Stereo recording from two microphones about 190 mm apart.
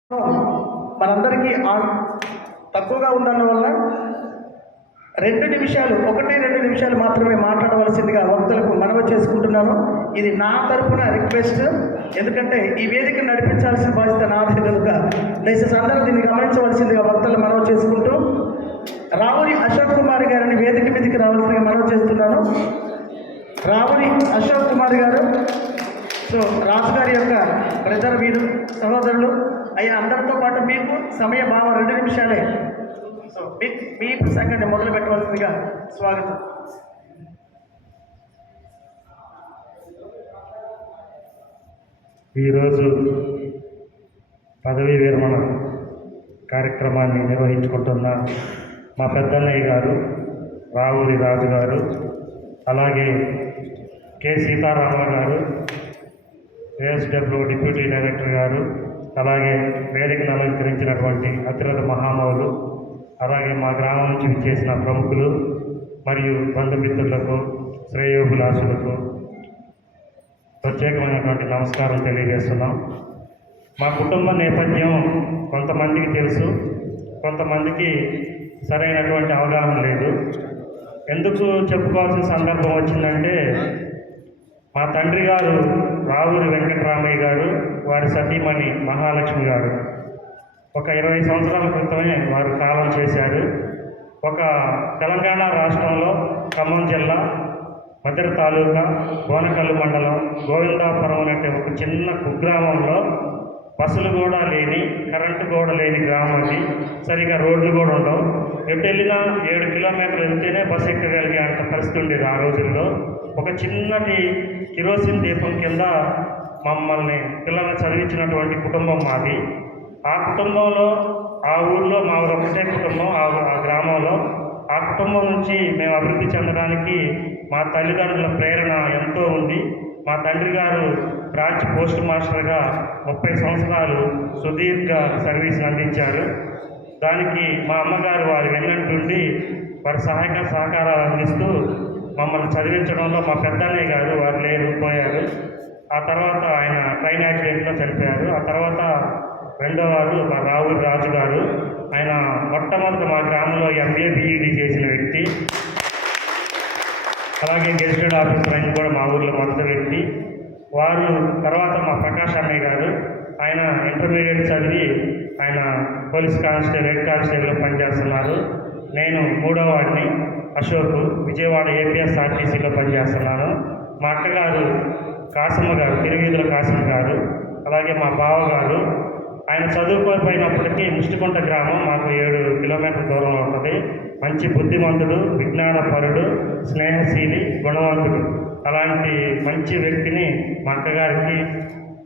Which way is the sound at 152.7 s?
35° left (ahead or behind).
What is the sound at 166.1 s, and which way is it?
A man's voice, 35° left (ahead or behind).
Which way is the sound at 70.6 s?
35° left (ahead or behind).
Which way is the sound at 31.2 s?
45° left (ahead or behind).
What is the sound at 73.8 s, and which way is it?
A man's voice, 35° left (ahead or behind).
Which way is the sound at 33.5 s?
45° left (ahead or behind).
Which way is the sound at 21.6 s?
45° left (ahead or behind).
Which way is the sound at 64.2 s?
35° left (ahead or behind).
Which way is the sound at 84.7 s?
35° left (ahead or behind).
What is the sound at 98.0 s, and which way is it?
A man's voice, 35° left (ahead or behind).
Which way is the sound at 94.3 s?
35° left (ahead or behind).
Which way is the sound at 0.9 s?
30° left (ahead or behind).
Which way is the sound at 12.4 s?
45° left (ahead or behind).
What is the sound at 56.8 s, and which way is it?
A man's voice, 35° left (ahead or behind).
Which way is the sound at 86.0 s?
35° left (ahead or behind).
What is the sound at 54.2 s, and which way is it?
A man's voice, 35° left (ahead or behind).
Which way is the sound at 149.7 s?
35° left (ahead or behind).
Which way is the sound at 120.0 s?
35° left (ahead or behind).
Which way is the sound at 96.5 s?
35° left (ahead or behind).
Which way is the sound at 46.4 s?
40° left (ahead or behind).